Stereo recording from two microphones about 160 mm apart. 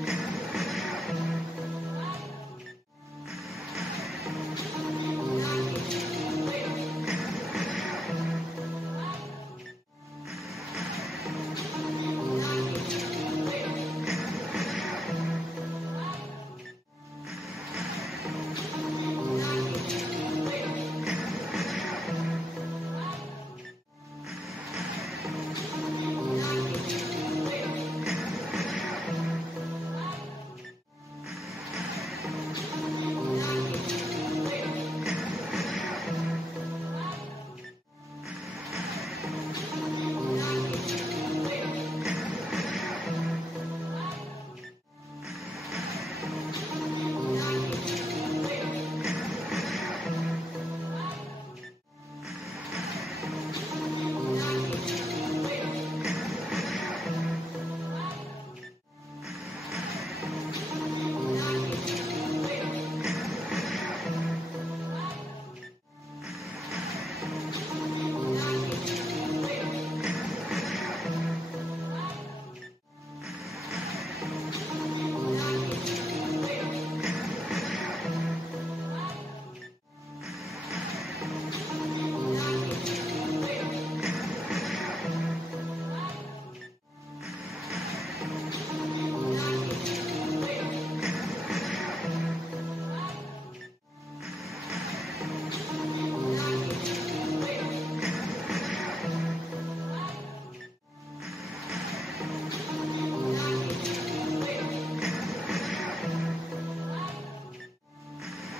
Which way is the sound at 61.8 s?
Centre (ahead or behind).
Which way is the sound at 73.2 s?
Centre (ahead or behind).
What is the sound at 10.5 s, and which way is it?
Music, centre (ahead or behind).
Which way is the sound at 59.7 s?
Centre (ahead or behind).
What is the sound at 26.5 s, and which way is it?
Music, centre (ahead or behind).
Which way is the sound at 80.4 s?
Centre (ahead or behind).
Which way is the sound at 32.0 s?
Centre (ahead or behind).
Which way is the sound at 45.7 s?
Centre (ahead or behind).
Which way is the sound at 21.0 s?
Centre (ahead or behind).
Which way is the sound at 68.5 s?
Centre (ahead or behind).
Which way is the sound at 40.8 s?
Centre (ahead or behind).